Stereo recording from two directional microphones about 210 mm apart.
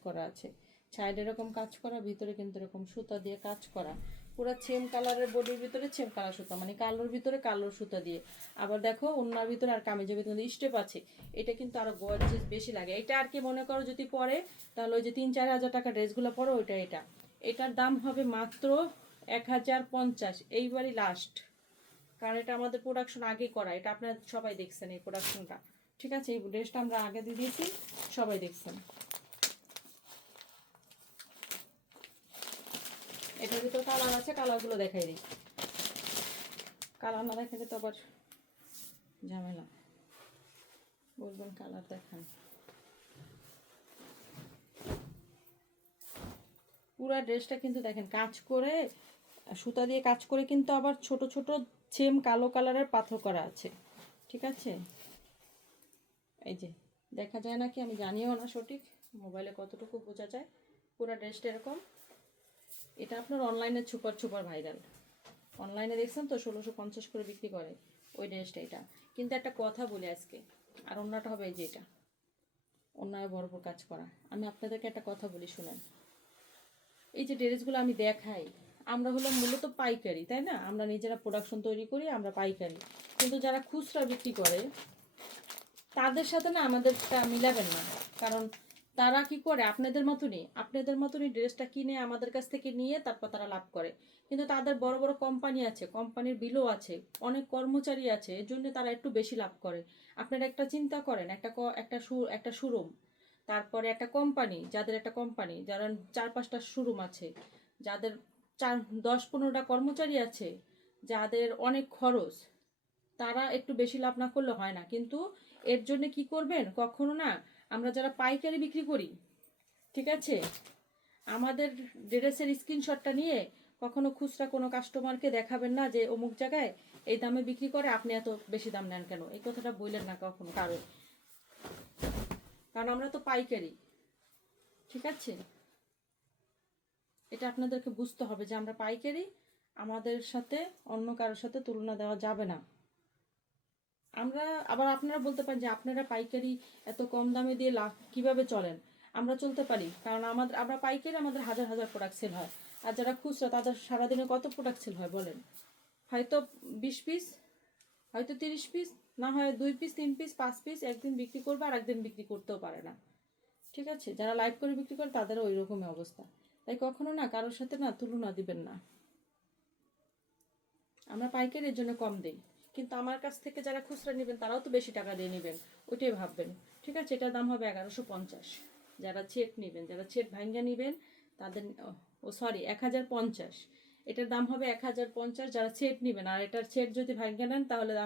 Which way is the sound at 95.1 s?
20° left (ahead or behind).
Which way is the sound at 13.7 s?
20° left (ahead or behind).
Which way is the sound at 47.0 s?
20° left (ahead or behind).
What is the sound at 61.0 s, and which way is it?
Speech, 20° left (ahead or behind).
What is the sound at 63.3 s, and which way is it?
Speech, 20° left (ahead or behind).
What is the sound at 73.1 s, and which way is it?
Speech, 25° left (ahead or behind).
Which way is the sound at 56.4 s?
30° left (ahead or behind).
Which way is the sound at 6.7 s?
20° left (ahead or behind).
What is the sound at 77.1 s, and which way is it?
Speech, 20° left (ahead or behind).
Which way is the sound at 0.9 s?
25° left (ahead or behind).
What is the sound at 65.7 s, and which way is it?
Speech, 20° left (ahead or behind).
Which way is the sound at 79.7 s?
20° left (ahead or behind).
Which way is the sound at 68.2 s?
15° left (ahead or behind).